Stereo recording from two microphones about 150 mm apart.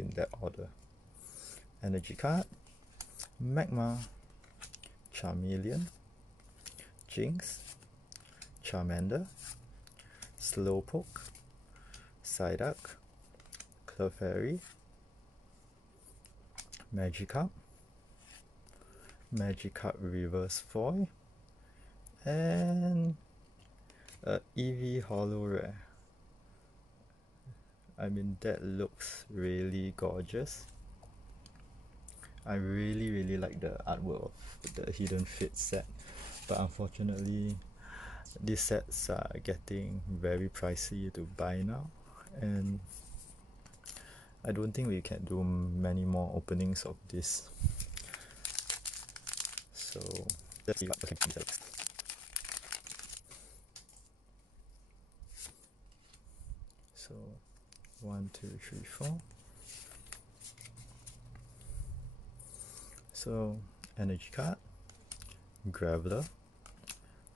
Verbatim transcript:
in that order. Energy card, Magma, Charmeleon, Jinx, Charmander, Slowpoke, Psyduck, Clefairy, Magikarp, Magikarp Reverse Foil, and a Eevee Holo Rare. I mean, that looks really gorgeous. I really really like the artwork of the Hidden Fate set, but unfortunately these sets are getting very pricey to buy now, and I don't think we can do many more openings of this. So let's see what we can do next. So one, two, three, four. So energy card, Graveler,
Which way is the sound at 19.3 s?
10° left (ahead or behind).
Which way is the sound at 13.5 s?
10° left (ahead or behind).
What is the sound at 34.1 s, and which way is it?
Speech, 30° right (ahead or behind).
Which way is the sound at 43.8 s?
5° left (ahead or behind).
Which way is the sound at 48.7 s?
10° left (ahead or behind).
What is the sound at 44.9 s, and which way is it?
Speech, 15° left (ahead or behind).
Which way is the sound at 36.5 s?
45° right (ahead or behind).